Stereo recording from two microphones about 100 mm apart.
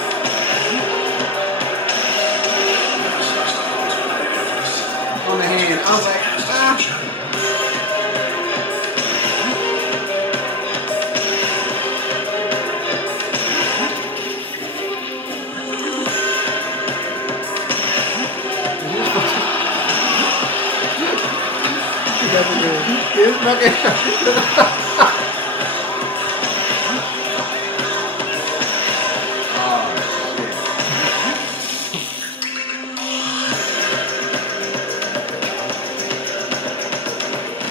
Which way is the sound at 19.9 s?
20° left (ahead or behind).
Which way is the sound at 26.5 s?
20° left (ahead or behind).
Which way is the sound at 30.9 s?
20° left (ahead or behind).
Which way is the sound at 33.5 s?
20° left (ahead or behind).